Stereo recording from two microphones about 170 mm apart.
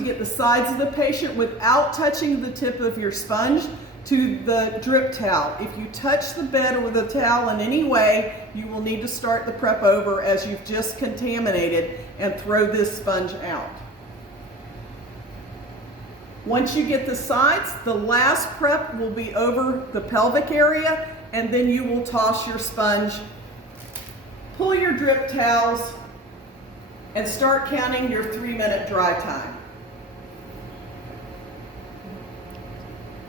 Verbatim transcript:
Get the sides of the patient without touching the tip of your sponge to the drip towel. If you touch the bed with a towel in any way, you will need to start the prep over as you've just contaminated and throw this sponge out. Once you get the sides, the last prep will be over the pelvic area, and then you will toss your sponge, pull your drip towels, and start counting your three minute dry time.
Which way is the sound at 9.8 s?
20° left (ahead or behind).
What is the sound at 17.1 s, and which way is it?
A woman's voice, 20° left (ahead or behind).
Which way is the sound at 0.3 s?
20° left (ahead or behind).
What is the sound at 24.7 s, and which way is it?
A woman's voice, 25° left (ahead or behind).